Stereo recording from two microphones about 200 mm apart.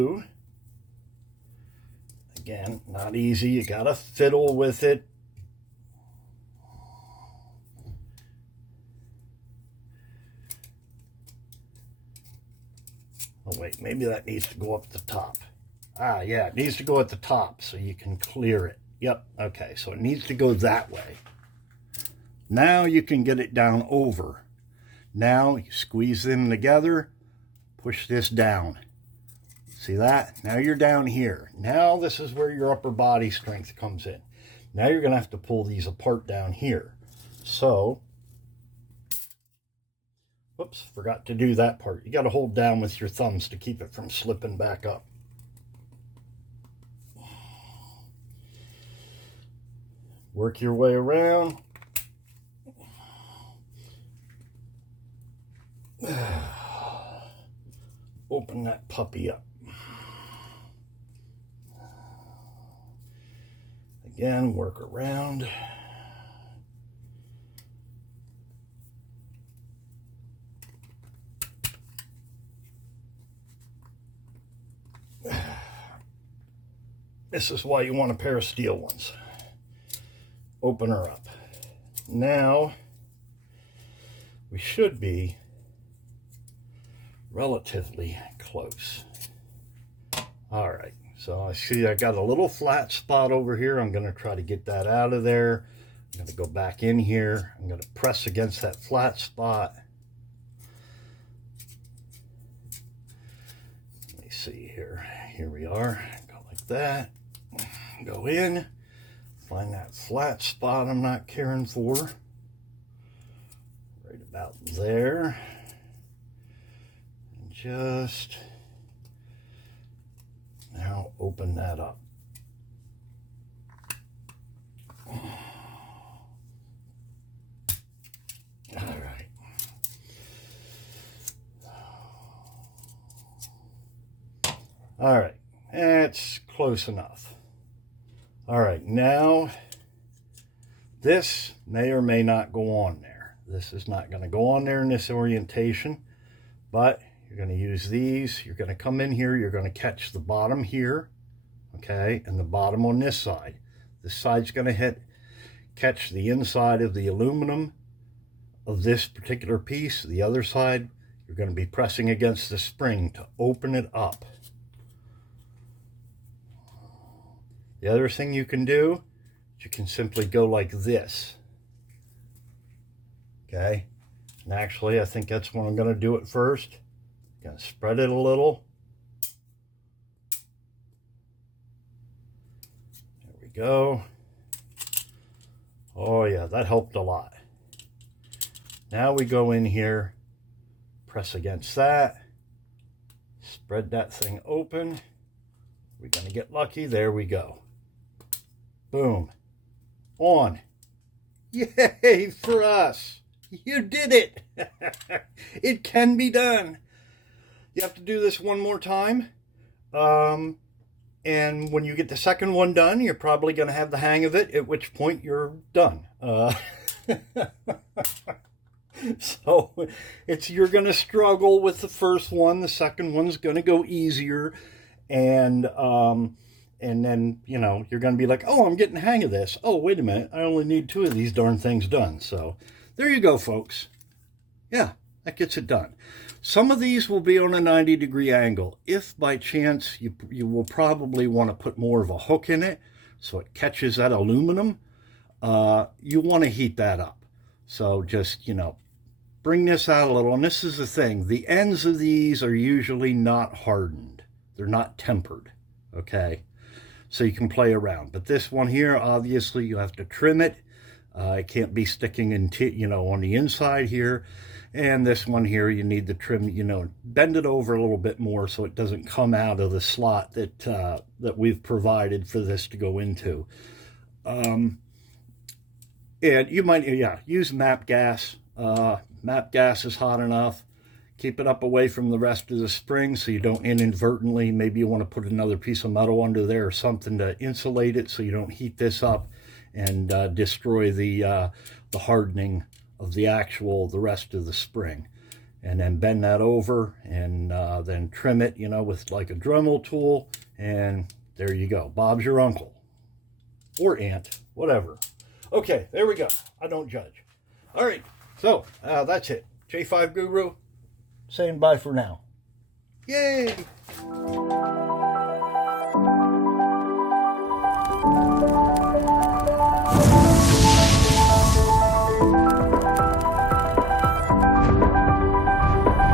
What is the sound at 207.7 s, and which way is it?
Speech, 45° right (ahead or behind).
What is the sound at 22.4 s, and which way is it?
Speech, 55° right (ahead or behind).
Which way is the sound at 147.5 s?
50° right (ahead or behind).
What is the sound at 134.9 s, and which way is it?
Speech, 50° right (ahead or behind).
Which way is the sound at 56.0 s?
40° right (ahead or behind).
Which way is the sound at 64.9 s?
45° right (ahead or behind).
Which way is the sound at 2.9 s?
45° right (ahead or behind).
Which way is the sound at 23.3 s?
55° right (ahead or behind).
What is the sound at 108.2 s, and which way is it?
Speech, 50° right (ahead or behind).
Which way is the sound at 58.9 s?
45° right (ahead or behind).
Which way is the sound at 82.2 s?
50° right (ahead or behind).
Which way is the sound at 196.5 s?
45° right (ahead or behind).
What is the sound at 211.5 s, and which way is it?
Speech, 45° right (ahead or behind).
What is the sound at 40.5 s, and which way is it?
Speech, 40° right (ahead or behind).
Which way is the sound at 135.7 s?
50° right (ahead or behind).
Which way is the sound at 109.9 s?
45° right (ahead or behind).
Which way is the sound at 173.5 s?
40° right (ahead or behind).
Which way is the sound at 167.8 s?
45° right (ahead or behind).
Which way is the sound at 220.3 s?
45° right (ahead or behind).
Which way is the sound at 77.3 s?
40° right (ahead or behind).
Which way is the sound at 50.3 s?
45° right (ahead or behind).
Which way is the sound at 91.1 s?
50° right (ahead or behind).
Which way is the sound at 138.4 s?
45° right (ahead or behind).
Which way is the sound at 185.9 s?
50° right (ahead or behind).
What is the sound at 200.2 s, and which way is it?
Speech, 50° right (ahead or behind).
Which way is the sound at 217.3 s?
40° right (ahead or behind).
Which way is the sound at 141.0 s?
45° right (ahead or behind).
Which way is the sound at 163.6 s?
50° right (ahead or behind).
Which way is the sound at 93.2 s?
55° right (ahead or behind).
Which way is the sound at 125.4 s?
40° right (ahead or behind).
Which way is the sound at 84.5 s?
45° right (ahead or behind).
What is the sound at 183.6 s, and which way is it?
Speech, 50° right (ahead or behind).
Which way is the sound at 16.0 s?
55° right (ahead or behind).